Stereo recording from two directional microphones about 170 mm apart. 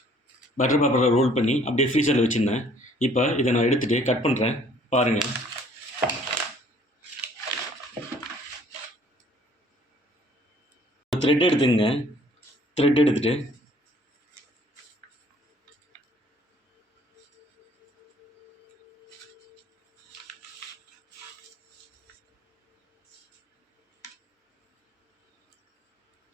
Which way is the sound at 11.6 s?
30° left (ahead or behind).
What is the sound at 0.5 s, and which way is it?
Speech, 45° left (ahead or behind).